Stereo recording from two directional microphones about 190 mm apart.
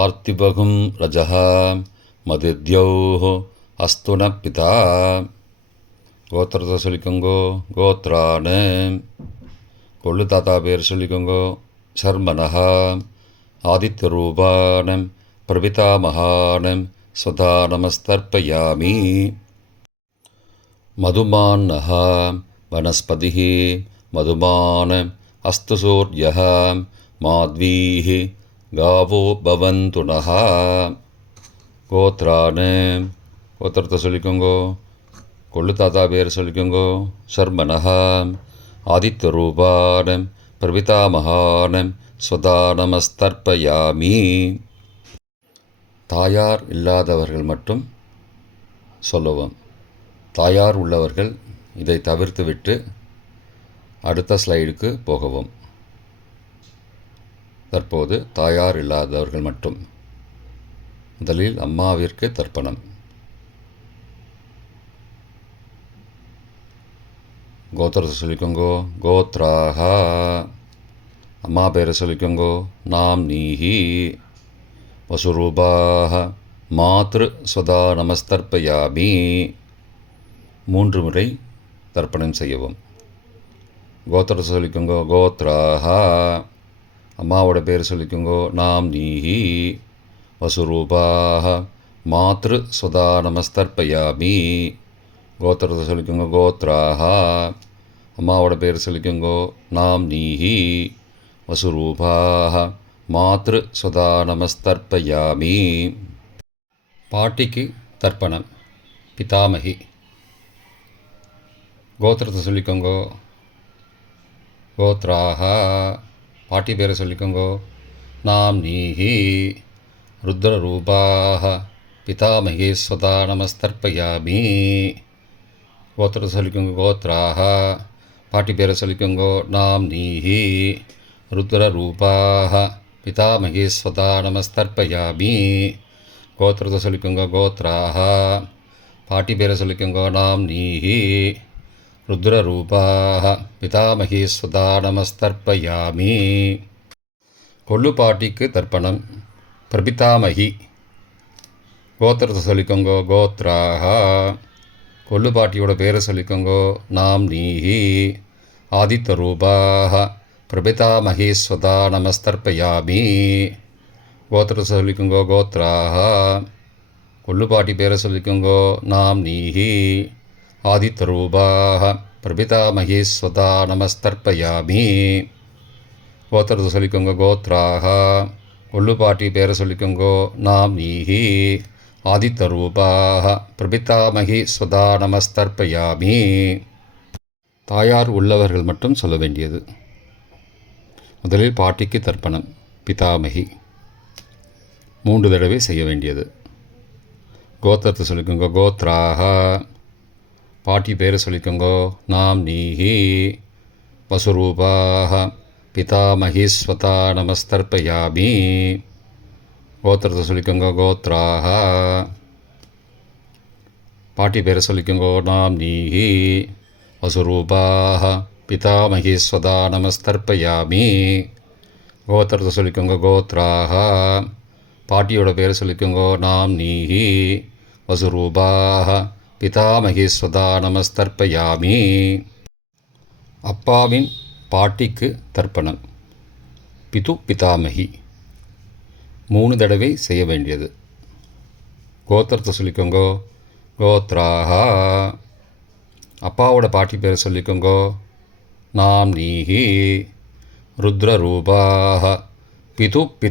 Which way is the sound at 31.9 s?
40° left (ahead or behind).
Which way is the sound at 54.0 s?
50° left (ahead or behind).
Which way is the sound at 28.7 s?
40° left (ahead or behind).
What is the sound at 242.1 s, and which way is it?
Speech, 40° left (ahead or behind).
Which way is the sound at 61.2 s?
50° left (ahead or behind).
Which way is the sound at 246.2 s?
45° left (ahead or behind).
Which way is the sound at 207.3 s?
45° left (ahead or behind).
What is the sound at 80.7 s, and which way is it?
Speech, 45° left (ahead or behind).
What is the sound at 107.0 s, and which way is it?
Speech, 50° left (ahead or behind).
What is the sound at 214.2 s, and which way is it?
Speech, 45° left (ahead or behind).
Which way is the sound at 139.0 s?
50° left (ahead or behind).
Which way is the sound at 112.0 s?
50° left (ahead or behind).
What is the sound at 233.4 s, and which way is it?
Speech, 40° left (ahead or behind).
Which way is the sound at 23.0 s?
40° left (ahead or behind).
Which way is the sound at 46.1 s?
45° left (ahead or behind).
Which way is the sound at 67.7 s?
45° left (ahead or behind).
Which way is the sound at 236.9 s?
40° left (ahead or behind).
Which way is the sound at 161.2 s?
45° left (ahead or behind).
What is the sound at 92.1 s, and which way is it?
Speech, 45° left (ahead or behind).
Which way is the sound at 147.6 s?
45° left (ahead or behind).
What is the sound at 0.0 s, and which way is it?
Speech, 45° left (ahead or behind).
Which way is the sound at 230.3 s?
45° left (ahead or behind).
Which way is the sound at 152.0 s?
45° left (ahead or behind).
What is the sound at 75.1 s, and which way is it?
Speech, 45° left (ahead or behind).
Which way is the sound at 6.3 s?
45° left (ahead or behind).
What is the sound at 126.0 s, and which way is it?
Speech, 50° left (ahead or behind).